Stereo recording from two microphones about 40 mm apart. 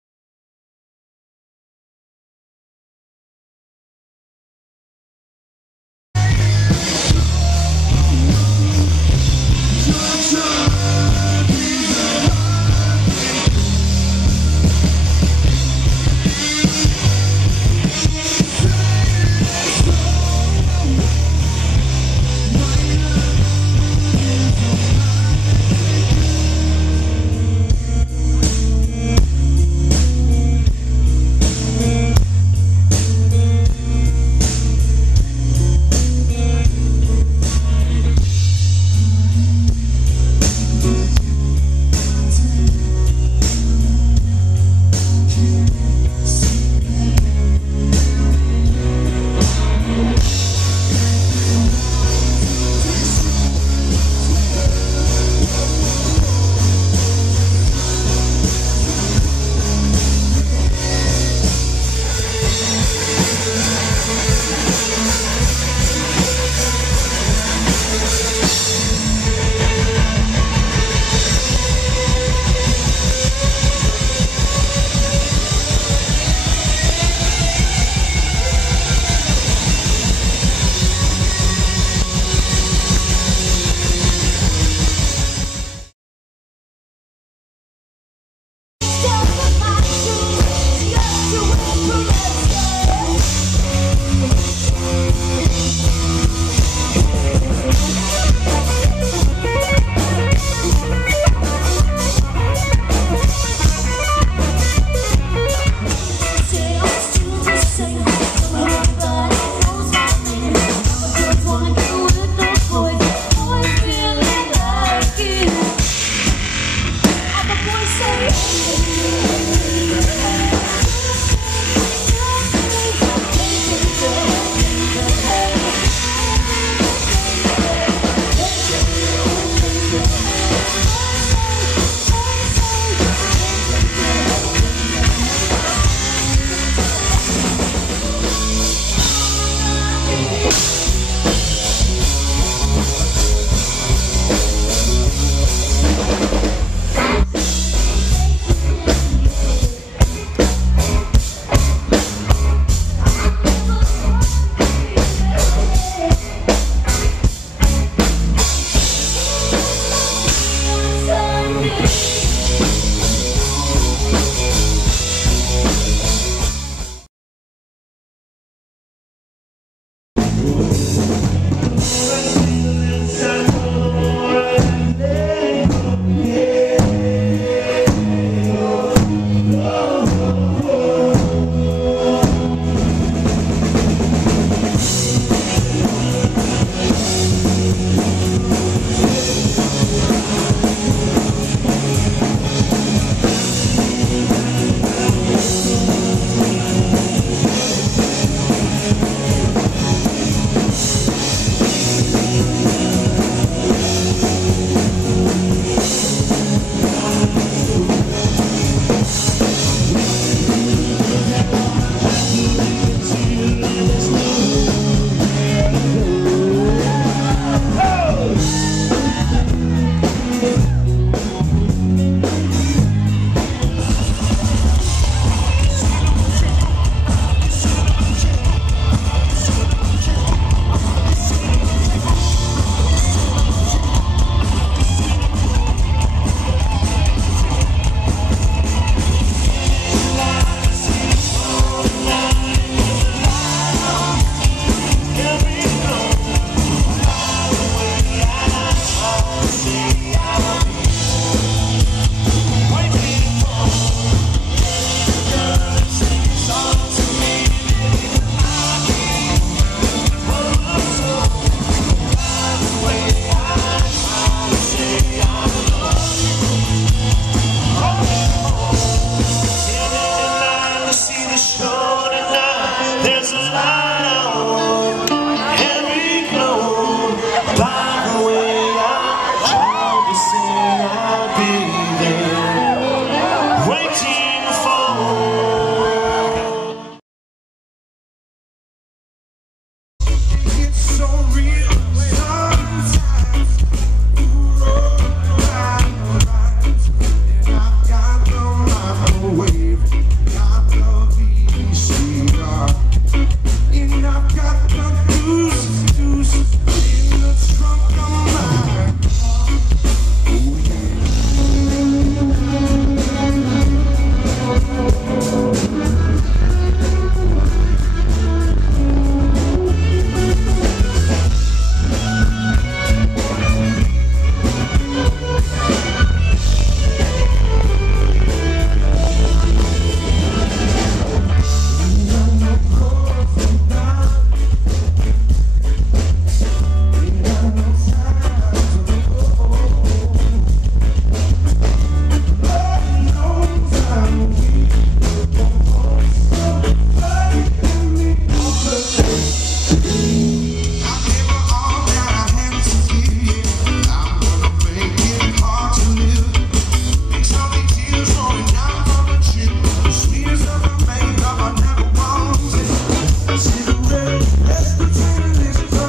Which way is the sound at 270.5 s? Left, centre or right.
Left.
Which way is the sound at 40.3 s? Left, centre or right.
Left.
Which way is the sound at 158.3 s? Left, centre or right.
Centre.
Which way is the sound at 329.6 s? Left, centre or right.
Centre.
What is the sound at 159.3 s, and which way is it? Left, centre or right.
Music, centre.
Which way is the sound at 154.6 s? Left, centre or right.
Centre.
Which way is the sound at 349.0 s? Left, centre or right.
Centre.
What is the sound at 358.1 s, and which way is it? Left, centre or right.
Music, centre.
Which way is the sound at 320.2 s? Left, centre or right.
Centre.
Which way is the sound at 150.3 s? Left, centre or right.
Centre.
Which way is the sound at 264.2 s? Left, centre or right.
Left.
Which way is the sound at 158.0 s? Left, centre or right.
Right.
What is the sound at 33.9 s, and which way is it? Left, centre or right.
Music, left.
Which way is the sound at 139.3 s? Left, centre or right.
Right.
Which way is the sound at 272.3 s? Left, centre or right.
Left.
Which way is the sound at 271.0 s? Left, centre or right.
Right.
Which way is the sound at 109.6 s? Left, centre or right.
Left.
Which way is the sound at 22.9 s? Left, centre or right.
Centre.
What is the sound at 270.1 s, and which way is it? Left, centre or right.
Music, left.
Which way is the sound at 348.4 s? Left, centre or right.
Centre.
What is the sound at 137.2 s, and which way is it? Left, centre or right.
Music, left.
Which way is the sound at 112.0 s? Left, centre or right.
Left.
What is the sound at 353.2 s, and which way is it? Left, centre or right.
Music, centre.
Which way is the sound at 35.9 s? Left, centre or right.
Left.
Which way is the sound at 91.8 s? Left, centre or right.
Centre.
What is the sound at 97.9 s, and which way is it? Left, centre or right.
Music, centre.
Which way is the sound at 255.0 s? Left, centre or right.
Centre.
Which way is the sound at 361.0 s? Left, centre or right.
Right.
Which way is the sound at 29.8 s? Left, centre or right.
Left.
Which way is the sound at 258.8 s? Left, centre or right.
Centre.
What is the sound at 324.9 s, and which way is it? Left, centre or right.
Music, centre.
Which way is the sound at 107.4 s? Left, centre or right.
Left.